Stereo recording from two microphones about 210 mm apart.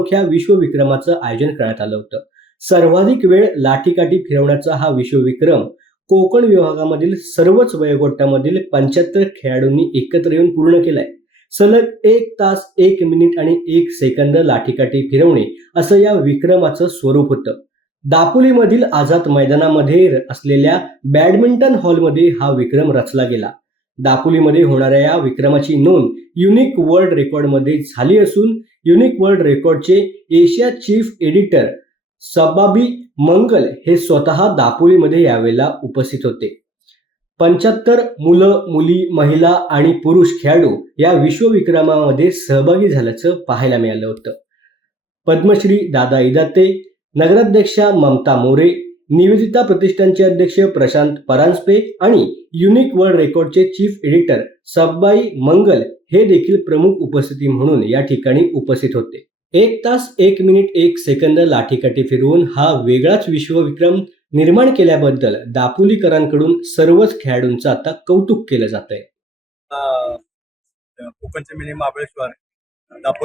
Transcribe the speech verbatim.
ह्या विश्वविक्रमाचं आयोजन करण्यात आलं होतं। सर्वाधिक वेळ लाठीकाठी फिरवण्याचा हा विश्वविक्रम कोकण विभागामधील सर्वच वयोगटामधील पंच्याहत्तर खेळाडूंनी एकत्र येऊन पूर्ण केलाय। सलग एक तास एक मिनिट आणि एक सेकंद लाठीकाठी फिरवणे असं या विक्रमाचं स्वरूप होतं। दापोलीमधील आझाद मैदानामध्ये असलेल्या बॅडमिंटन हॉलमध्ये हा विक्रम रचला गेला। दापोलीमध्ये होणाऱ्या या विक्रमाची नोंद युनिक वर्ल्ड रेकॉर्डमध्ये झाली असून unique world रेकॉर्डचे Asia chief editor सबाबी मंगल हे स्वतः दापोलीमध्ये यावेळेला उपस्थित होते। पंच्याहत्तर मुलं, मुली, महिला आणि पुरुष खेळाडू या विश्वविक्रमामध्ये सहभागी झाल्याचं पाहायला मिळालं होतं। पद्मश्री दादा इदाते, नगराध्यक्षा ममता मोरे, निवेदिता प्रतिष्ठानचे अध्यक्ष प्रशांत परांजपे आणि युनिक वर्ल्ड रेकॉर्डचे चीफ एडिटर सबाई मंगल हे देखील प्रमुख उपस्थिती म्हणून या ठिकाणी उपस्थित होते। एक तास एक मिनिट एक सेकंद लाठीकाठी फिरवून हा वेगळाच विश्वविक्रम निर्माण केल्याबद्दल दापोलीकरांकडून सर्वच खेळाडूंचं आता कौतुक केलं जात आहे। कोकणचे मिनी महाबळेश्वर दापोली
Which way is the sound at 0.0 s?
30° right (ahead or behind).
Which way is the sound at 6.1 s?
25° right (ahead or behind).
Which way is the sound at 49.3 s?
25° right (ahead or behind).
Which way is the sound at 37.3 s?
25° right (ahead or behind).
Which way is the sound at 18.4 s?
25° right (ahead or behind).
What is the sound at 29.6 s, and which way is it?
Speech, 25° right (ahead or behind).